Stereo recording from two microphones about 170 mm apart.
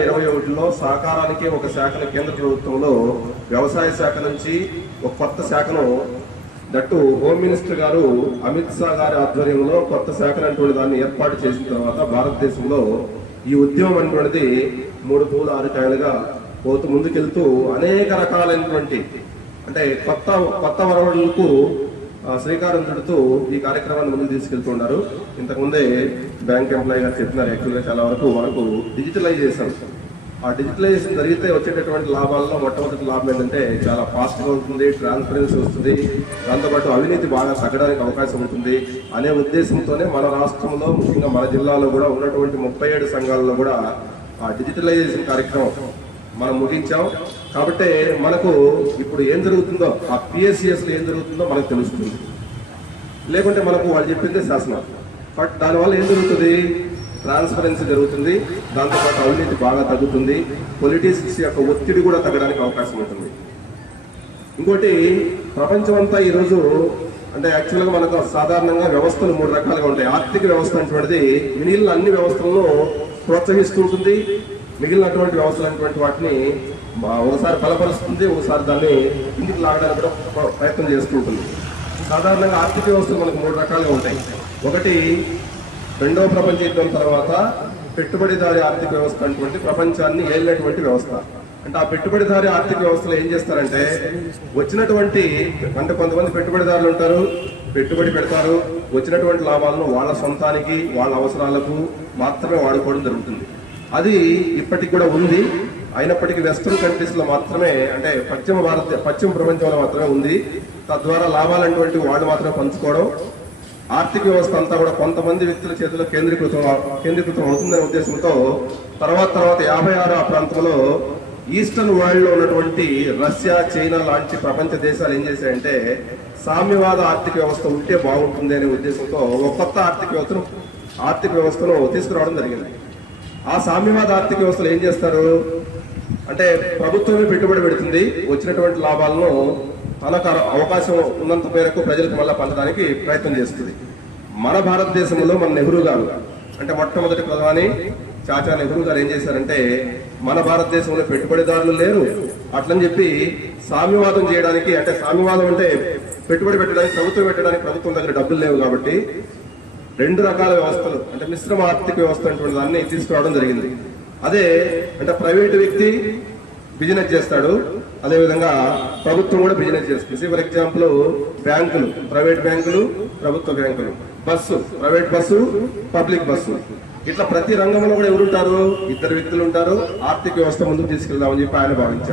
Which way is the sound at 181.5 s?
25° left (ahead or behind).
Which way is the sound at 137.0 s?
25° left (ahead or behind).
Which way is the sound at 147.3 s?
25° left (ahead or behind).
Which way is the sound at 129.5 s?
25° left (ahead or behind).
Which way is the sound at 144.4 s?
25° left (ahead or behind).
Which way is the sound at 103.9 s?
25° left (ahead or behind).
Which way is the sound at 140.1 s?
25° left (ahead or behind).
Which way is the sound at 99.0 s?
25° left (ahead or behind).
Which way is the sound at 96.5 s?
25° left (ahead or behind).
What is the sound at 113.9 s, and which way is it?
A man's voice, 25° left (ahead or behind).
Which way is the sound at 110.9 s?
25° left (ahead or behind).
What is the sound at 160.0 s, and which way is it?
A man's voice, 25° left (ahead or behind).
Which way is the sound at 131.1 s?
25° left (ahead or behind).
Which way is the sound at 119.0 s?
25° left (ahead or behind).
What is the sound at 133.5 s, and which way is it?
A man's voice, 25° left (ahead or behind).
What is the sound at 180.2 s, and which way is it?
A man's voice, 25° left (ahead or behind).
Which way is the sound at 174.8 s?
25° left (ahead or behind).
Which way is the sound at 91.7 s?
25° left (ahead or behind).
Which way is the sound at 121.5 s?
25° left (ahead or behind).